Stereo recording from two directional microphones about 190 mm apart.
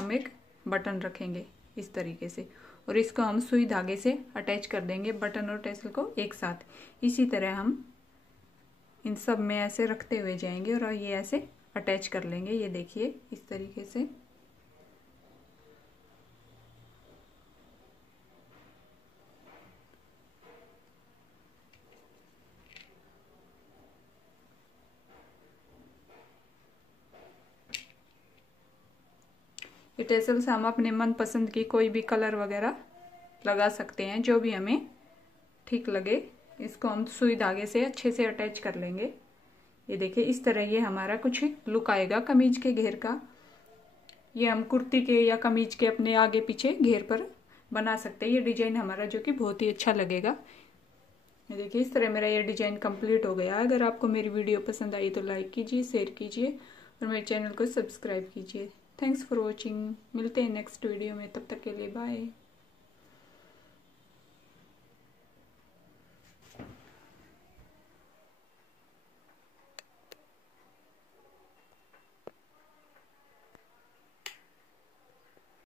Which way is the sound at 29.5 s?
30° left (ahead or behind).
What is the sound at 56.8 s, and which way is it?
Speech, 20° left (ahead or behind).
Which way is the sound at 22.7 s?
25° left (ahead or behind).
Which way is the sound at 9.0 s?
10° left (ahead or behind).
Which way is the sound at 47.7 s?
10° left (ahead or behind).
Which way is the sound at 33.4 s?
5° left (ahead or behind).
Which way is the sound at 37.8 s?
Centre (ahead or behind).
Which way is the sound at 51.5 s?
15° left (ahead or behind).